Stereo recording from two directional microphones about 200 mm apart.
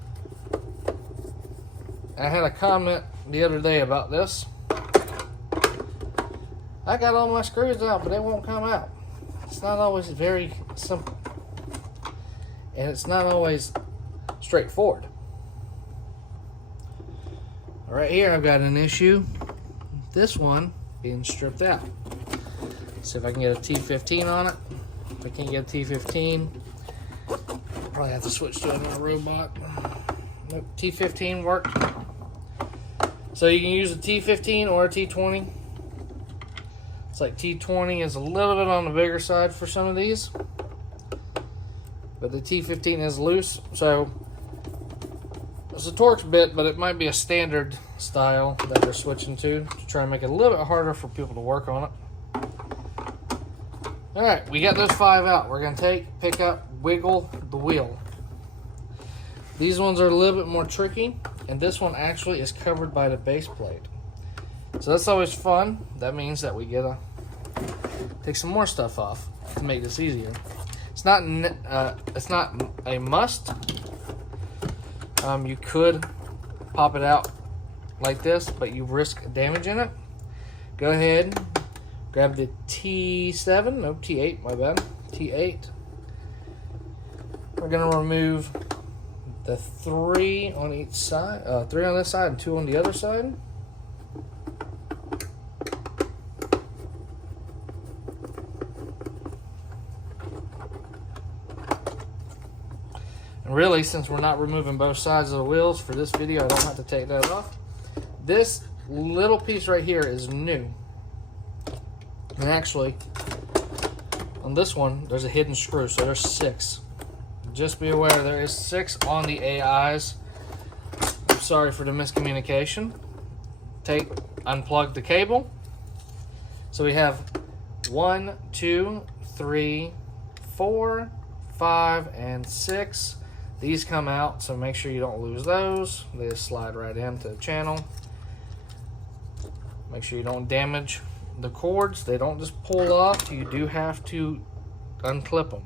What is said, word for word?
I had a comment the other day about this. I got all my screws out, but they won't come out. It's not always very simple. And it's not always straightforward. Right here I've got an issue. This one being stripped out. See if I can get a T fifteen on it. If I can't get a T fifteen, I'll probably have to switch to another robot. Nope, T fifteen worked. So you can use a T fifteen or a T twenty. It's like T twenty is a little bit on the bigger side for some of these, but the T fifteen is loose. So it's a Torx bit, but it might be a standard style that they're switching to to try and make it a little bit harder for people to work on it. All right, we got those five out. We're gonna take, pick up, wiggle the wheel. These ones are a little bit more tricky, and this one actually is covered by the base plate. So that's always fun. That means that we get to take some more stuff off to make this easier. It's not uh, it's not a must. Um, you could pop it out like this, but you risk damaging it. Go ahead, grab the T seven, no T eight, my bad, T eight. We're gonna remove the three on each side, uh, three on this side and two on the other side. And really, since we're not removing both sides of the wheels for this video, I don't have to take that off. This little piece right here is new. And actually, on this one, there's a hidden screw, so there's six. Just be aware, there is six on the A Is. I'm sorry for the miscommunication. Take, unplug the cable. So we have one, two, three, four, five, and six. These come out, so make sure you don't lose those. They just slide right into the channel. Make sure you don't damage the cords. They don't just pull off. You do have to unclip them.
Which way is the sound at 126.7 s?
20° left (ahead or behind).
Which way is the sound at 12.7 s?
25° left (ahead or behind).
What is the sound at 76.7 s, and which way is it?
Speech, 5° left (ahead or behind).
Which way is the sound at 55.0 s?
20° right (ahead or behind).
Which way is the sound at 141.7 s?
5° left (ahead or behind).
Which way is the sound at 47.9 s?
25° left (ahead or behind).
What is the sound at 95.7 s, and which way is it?
Computer keyboard, centre (ahead or behind).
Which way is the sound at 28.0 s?
45° left (ahead or behind).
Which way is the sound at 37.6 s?
20° left (ahead or behind).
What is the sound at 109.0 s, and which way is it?
Speech, 20° left (ahead or behind).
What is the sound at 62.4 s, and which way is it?
Speech, 35° left (ahead or behind).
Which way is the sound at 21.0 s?
35° left (ahead or behind).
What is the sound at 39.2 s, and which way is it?
Speech, 25° left (ahead or behind).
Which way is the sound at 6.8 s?
25° left (ahead or behind).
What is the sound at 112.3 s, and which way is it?
Speech, 20° left (ahead or behind).